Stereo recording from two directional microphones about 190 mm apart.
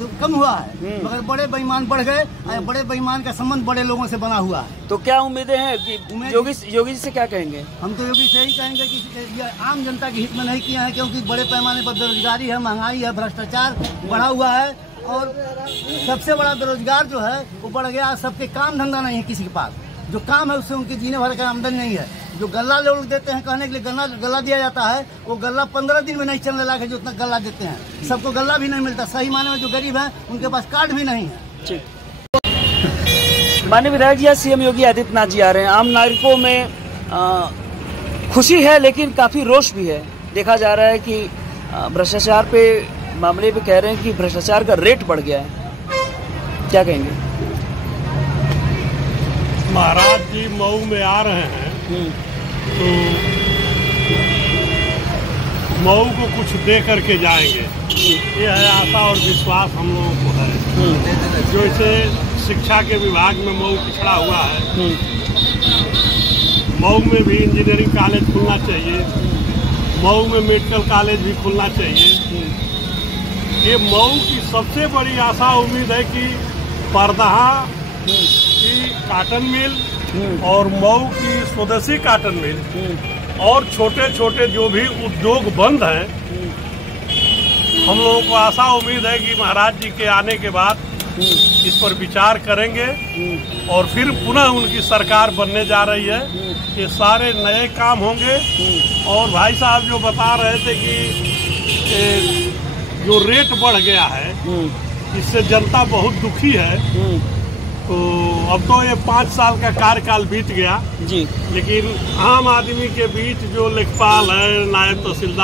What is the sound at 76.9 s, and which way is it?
Speech, 15° left (ahead or behind).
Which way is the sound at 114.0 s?
Centre (ahead or behind).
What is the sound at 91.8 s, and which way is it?
Speech, 5° left (ahead or behind).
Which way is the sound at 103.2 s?
15° left (ahead or behind).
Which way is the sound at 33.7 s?
5° left (ahead or behind).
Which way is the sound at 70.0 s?
25° left (ahead or behind).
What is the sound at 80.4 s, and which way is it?
Speech, 20° left (ahead or behind).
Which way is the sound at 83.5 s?
5° left (ahead or behind).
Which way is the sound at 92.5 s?
5° left (ahead or behind).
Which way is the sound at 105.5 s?
15° left (ahead or behind).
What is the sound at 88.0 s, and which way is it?
Speech, centre (ahead or behind).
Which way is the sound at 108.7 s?
15° left (ahead or behind).